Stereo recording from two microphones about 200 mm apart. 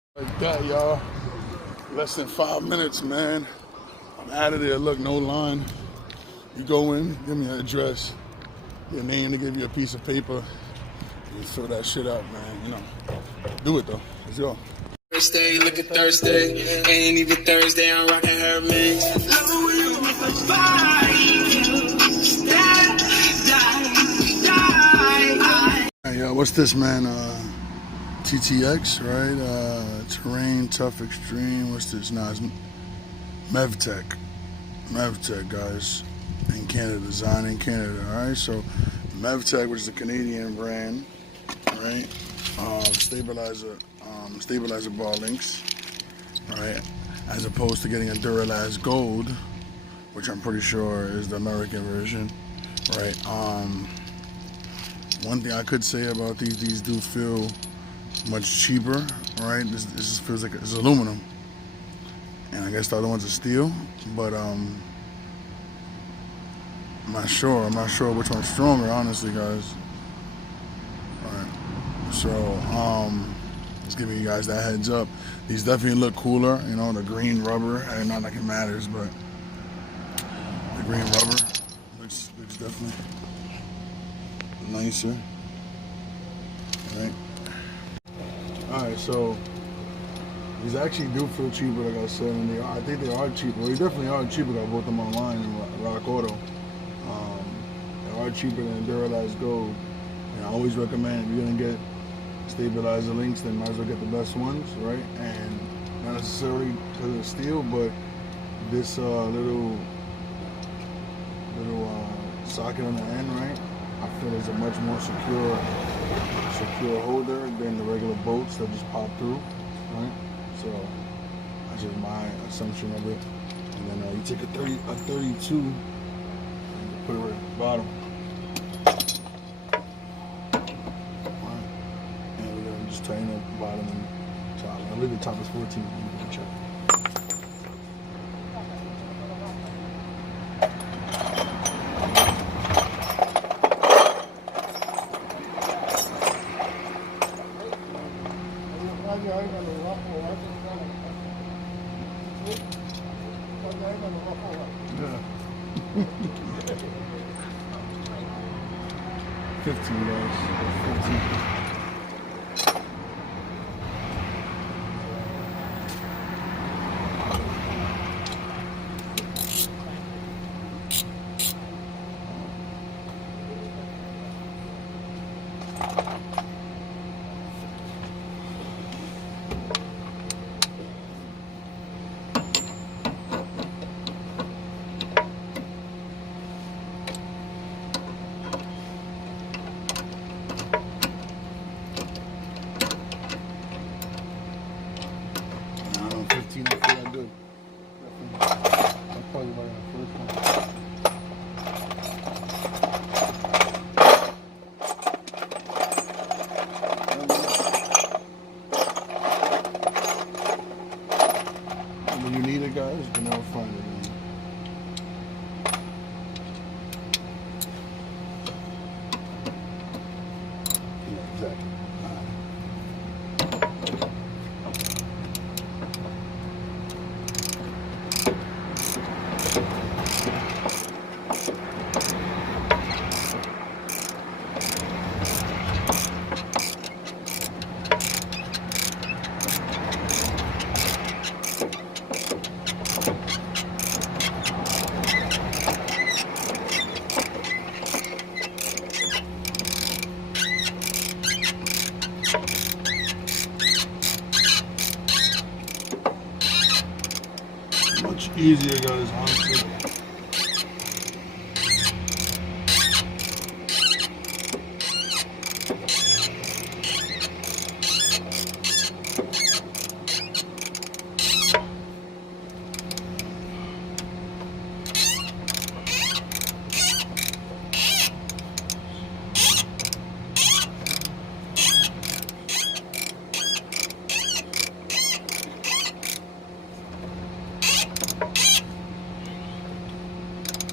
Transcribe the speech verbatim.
Like that, y'all. Less than five minutes, man. I'm out of there. Look, no line. You go in, give me an address, your name, to give you a piece of paper. You fill that shit out, man. You know, do it though. Let's go. Thursday, look at Thursday. Ain't even Thursday. I'm rocking her mix. Love the way you with the die, die. Hey, yo, what's this, man? Uh, T T X, right? Uh, terrain, tough, extreme. What's this? Nah, it's Mevtech. Mevtech, guys. In Canada, design in Canada, all right? So, Mevtech, which is a Canadian brand, right? Uh, stabilizer, um, stabilizer bar links, right? As opposed to getting a Duralast Gold, which I'm pretty sure is the American version, right? Um, one thing I could say about these, these do feel much cheaper, right? This, this feels like it's aluminum, and I guess the other ones are steel, but um, I'm not sure. I'm not sure which one's stronger, honestly, guys. All right. So, um, just giving you guys that heads up. These definitely look cooler, you know, the green rubber. Hey, not like it matters, but the green rubber looks, looks definitely nicer. All right. All right, so these actually do feel cheaper, like I said, and they are, I think they are cheaper. Well, they definitely are cheaper. I bought them online in Rock Auto. Um, they are cheaper than Duralast Gold. And I always recommend, if you're gonna get stabilizer links, then might as well get the best ones, right? And not necessarily because of steel, but this uh, little little uh, socket on the end, right? I feel is a much more secure secure holder than the regular bolts that just pop through, right? So that's just my assumption of it. And then uh, you take a thirty, a thirty-two, and you put it right at the bottom. Right. And we're gonna just tighten up the bottom and top. I believe the top is fourteen. You can check. fifteen guys. fifteen. fifteen, I feel like good. That's probably about the first one. And when you need it, guys, you can never find it. Yeah, exactly. Much easier, guys, honestly.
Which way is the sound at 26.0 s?
15° left (ahead or behind).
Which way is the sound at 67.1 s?
20° left (ahead or behind).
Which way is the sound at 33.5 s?
20° left (ahead or behind).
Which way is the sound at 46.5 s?
25° left (ahead or behind).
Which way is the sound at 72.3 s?
20° left (ahead or behind).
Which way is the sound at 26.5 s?
15° left (ahead or behind).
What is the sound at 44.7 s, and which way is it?
Speech, 20° left (ahead or behind).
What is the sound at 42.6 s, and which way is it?
Speech, 30° left (ahead or behind).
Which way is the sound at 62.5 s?
20° left (ahead or behind).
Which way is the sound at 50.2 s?
15° left (ahead or behind).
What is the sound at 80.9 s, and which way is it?
Speech, 10° left (ahead or behind).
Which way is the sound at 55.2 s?
20° left (ahead or behind).